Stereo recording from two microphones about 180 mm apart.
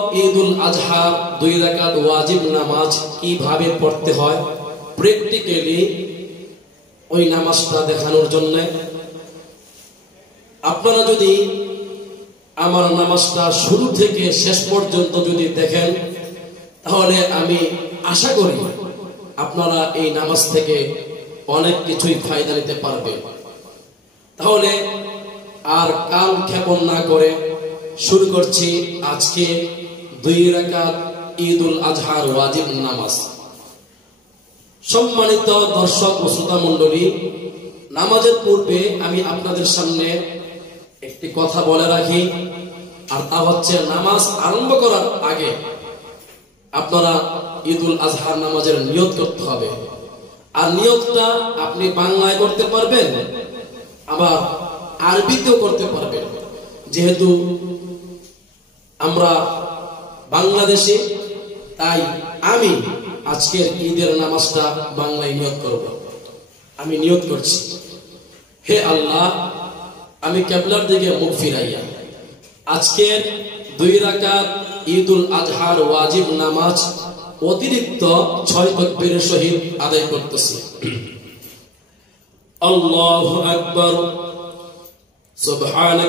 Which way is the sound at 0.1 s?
50° right (ahead or behind).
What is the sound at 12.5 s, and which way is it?
A man's voice, 50° right (ahead or behind).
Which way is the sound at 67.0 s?
50° right (ahead or behind).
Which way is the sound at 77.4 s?
50° right (ahead or behind).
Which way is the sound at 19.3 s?
50° right (ahead or behind).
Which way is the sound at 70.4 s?
50° right (ahead or behind).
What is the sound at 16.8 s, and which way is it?
A man's voice, 50° right (ahead or behind).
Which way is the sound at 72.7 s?
50° right (ahead or behind).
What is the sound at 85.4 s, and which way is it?
A man's voice, 45° right (ahead or behind).